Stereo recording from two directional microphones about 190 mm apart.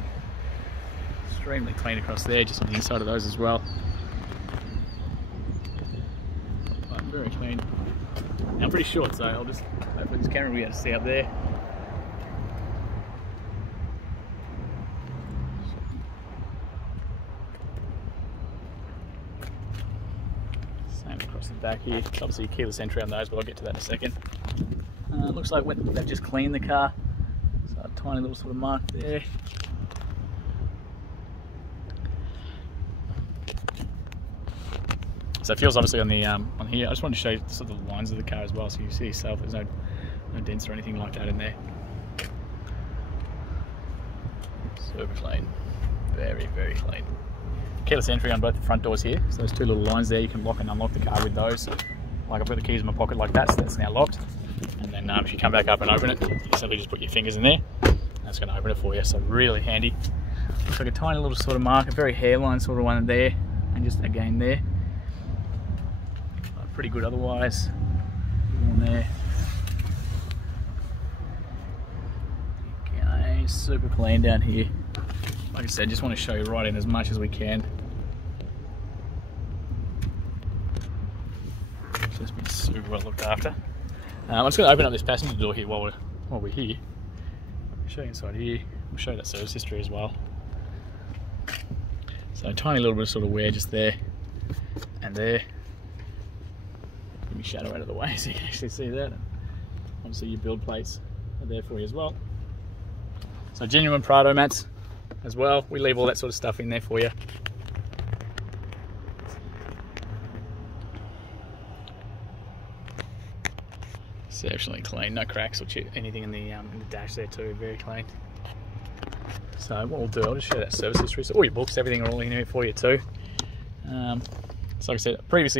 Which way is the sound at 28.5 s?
25° right (ahead or behind).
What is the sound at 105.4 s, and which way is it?
Speech, 10° right (ahead or behind).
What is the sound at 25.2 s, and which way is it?
Speech, 20° right (ahead or behind).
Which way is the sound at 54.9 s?
5° right (ahead or behind).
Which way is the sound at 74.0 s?
15° right (ahead or behind).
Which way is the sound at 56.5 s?
40° right (ahead or behind).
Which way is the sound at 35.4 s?
15° right (ahead or behind).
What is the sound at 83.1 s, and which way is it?
Speech, centre (ahead or behind).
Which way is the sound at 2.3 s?
30° right (ahead or behind).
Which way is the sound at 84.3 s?
10° right (ahead or behind).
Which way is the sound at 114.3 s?
35° right (ahead or behind).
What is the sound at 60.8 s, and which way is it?
Speech, centre (ahead or behind).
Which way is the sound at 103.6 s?
15° right (ahead or behind).